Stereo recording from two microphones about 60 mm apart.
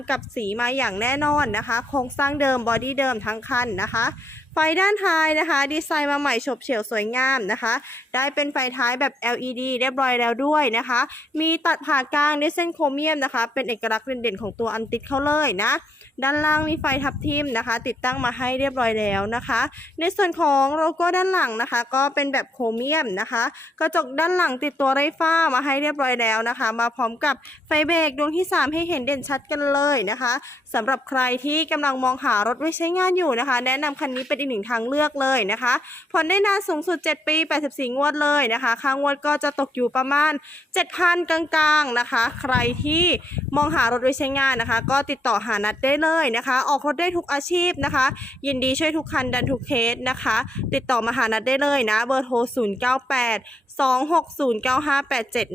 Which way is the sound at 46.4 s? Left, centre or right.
Centre.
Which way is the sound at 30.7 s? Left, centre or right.
Left.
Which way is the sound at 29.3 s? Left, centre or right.
Left.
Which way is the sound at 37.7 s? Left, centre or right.
Left.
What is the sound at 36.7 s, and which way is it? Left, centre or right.
A woman's voice, centre.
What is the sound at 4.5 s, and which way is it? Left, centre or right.
A woman's voice, left.